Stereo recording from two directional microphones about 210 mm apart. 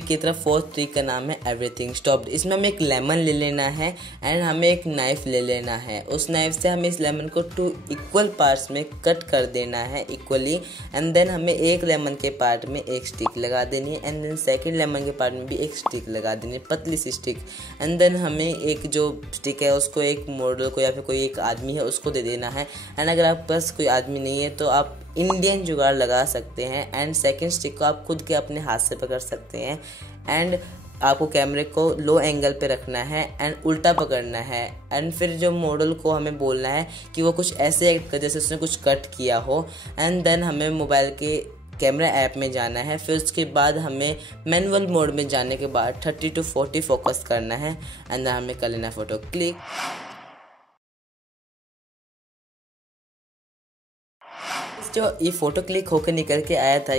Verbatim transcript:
की तरफ fourth trick का नाम है एवरीथिंग स्टॉप्ड। इसमें हमें एक लेमन ले लेना है एंड हमें एक नाइफ ले लेना है। उस नाइफ से हमें इस लेमन को टू इक्वल पार्ट्स में कट कर देना है इक्वली एंड देन हमें एक लेमन के पार्ट में एक स्टिक लगा देनी है एंड देन सेकंड लेमन के पार्ट में भी एक स्टिक लगा देनी है, पतली सी स्टिक। एंड देन हमें एक जो स्टिक है उसको एक मॉडल को या फिर कोई एक आदमी है उसको दे देना है। एंड अगर आपके पास कोई आदमी नहीं है तो आप इंडियन जुगाड़ लगा सकते हैं एंड सेकंड स्टिक को आप खुद के अपने हाथ से पकड़ सकते हैं एंड आपको कैमरे को लो एंगल पे रखना है एंड उल्टा पकड़ना है एंड फिर जो मॉडल को हमें बोलना है कि वो कुछ ऐसे एक्ट करे जैसे उसने कुछ कट किया हो। एंड देन हमें मोबाइल के कैमरा ऐप में जाना है। फिर उसके बाद हमें मैनुअल मोड में जाने के बाद थर्टी टू फोर्टी फोकस करना है एंड देन हमें कर लेना फ़ोटो क्लिक। जो ये फ़ोटो क्लिक होकर निकल के आया था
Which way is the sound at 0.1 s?
20° right (ahead or behind).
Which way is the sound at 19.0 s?
15° right (ahead or behind).